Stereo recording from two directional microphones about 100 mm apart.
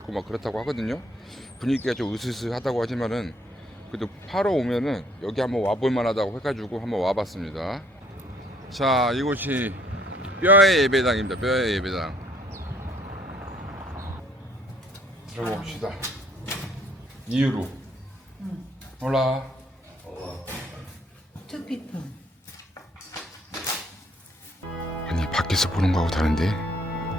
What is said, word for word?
막 그렇다고 하거든요. 분위기가 좀 으스스하다고 하지만은 그래도 팔어 오면은 여기 한번 와볼 만하다고 해가지고 한번 와봤습니다. 자, 이곳이 뼈의 예배당입니다. 뼈의 예배당. 들어가 봅시다. 이유로. 응. 올라. 특비품. 아니, 밖에서 보는 거하고 다른데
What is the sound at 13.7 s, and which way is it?
Music, 20° right (ahead or behind).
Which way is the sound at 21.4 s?
5° left (ahead or behind).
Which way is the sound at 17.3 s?
10° right (ahead or behind).